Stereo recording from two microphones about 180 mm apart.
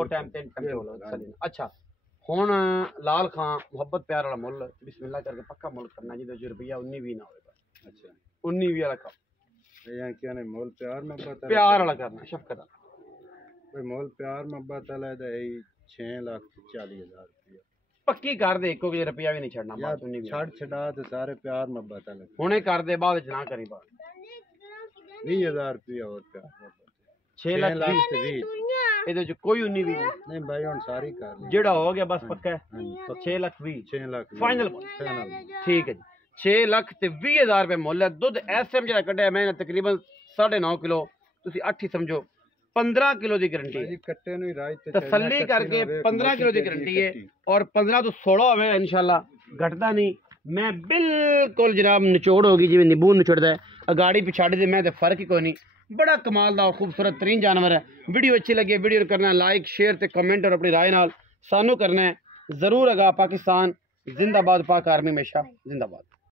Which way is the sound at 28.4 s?
50° left (ahead or behind).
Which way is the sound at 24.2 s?
60° left (ahead or behind).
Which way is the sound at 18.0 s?
5° left (ahead or behind).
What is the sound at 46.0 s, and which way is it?
A man's voice, 40° left (ahead or behind).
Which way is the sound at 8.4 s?
10° left (ahead or behind).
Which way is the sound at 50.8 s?
35° right (ahead or behind).